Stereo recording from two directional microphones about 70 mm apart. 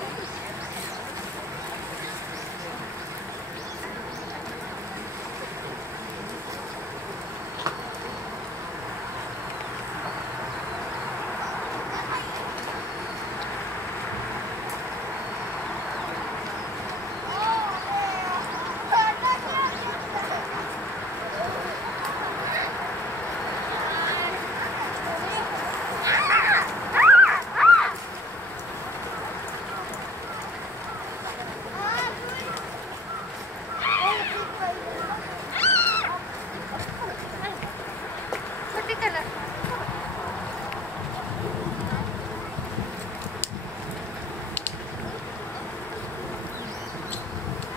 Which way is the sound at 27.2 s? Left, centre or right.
Centre.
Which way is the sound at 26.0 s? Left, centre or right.
Right.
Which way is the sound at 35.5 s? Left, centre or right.
Left.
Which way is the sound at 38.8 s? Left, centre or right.
Centre.